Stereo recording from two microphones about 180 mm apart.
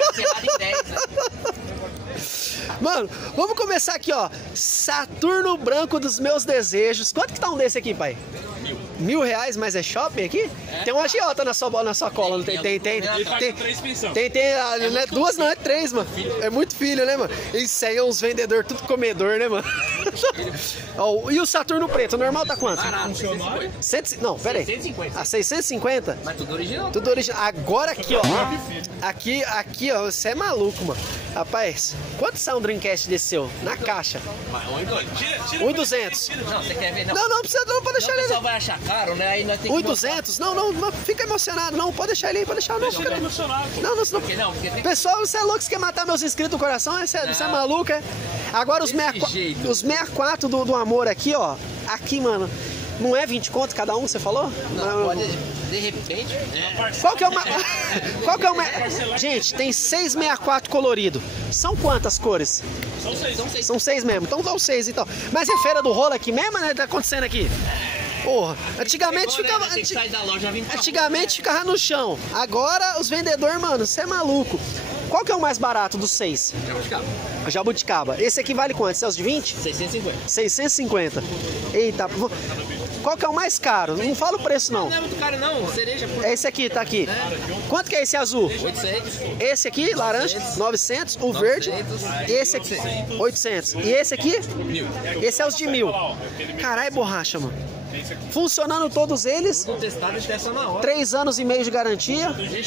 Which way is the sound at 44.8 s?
15° left (ahead or behind).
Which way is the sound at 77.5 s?
5° left (ahead or behind).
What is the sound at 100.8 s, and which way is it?
Speech, 20° left (ahead or behind).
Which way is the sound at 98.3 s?
10° left (ahead or behind).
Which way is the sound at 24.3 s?
10° left (ahead or behind).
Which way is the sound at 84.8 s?
40° left (ahead or behind).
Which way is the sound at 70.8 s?
5° left (ahead or behind).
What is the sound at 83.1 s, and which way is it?
Speech, 10° left (ahead or behind).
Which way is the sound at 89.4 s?
10° left (ahead or behind).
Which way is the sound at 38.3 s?
50° left (ahead or behind).